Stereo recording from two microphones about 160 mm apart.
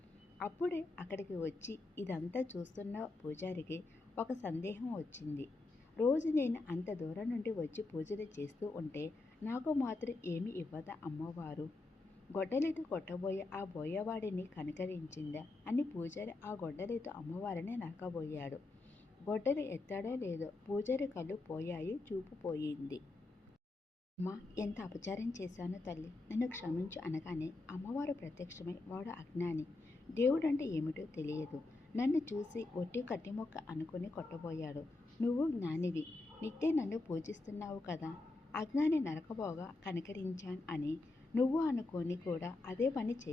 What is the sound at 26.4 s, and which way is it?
A woman's voice, 15° left (ahead or behind).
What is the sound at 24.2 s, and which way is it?
A woman's voice, 20° left (ahead or behind).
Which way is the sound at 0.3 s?
10° left (ahead or behind).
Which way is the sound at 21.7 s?
15° left (ahead or behind).